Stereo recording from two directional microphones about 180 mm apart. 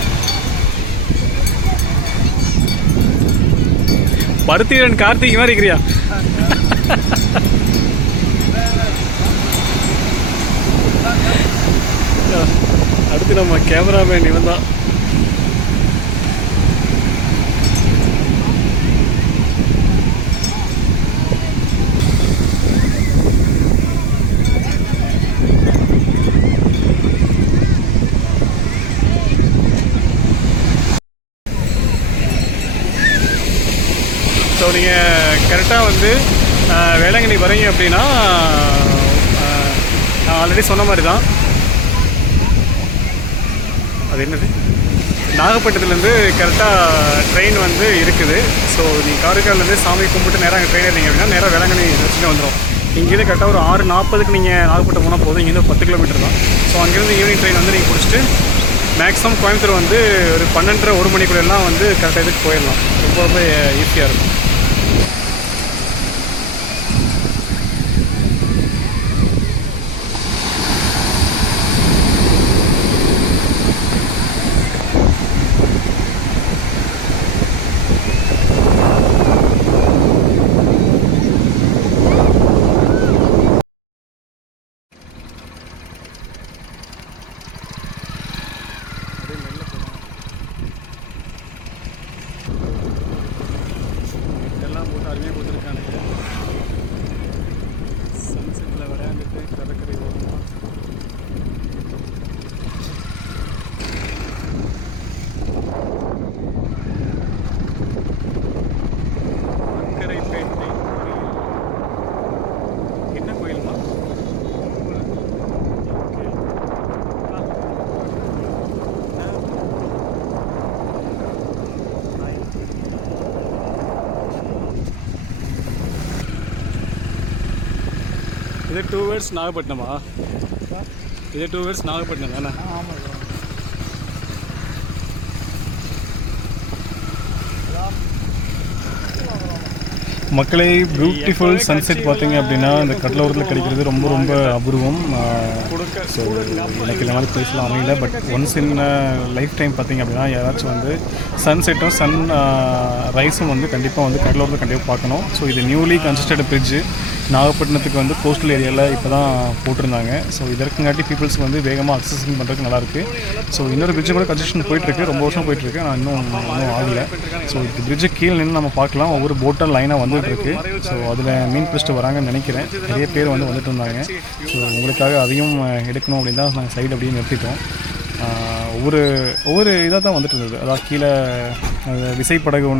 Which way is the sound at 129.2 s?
30° right (ahead or behind).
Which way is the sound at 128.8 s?
20° right (ahead or behind).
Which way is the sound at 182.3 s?
10° left (ahead or behind).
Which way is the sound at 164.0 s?
Centre (ahead or behind).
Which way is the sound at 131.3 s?
35° right (ahead or behind).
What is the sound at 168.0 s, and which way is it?
Speech, 5° left (ahead or behind).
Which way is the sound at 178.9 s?
10° left (ahead or behind).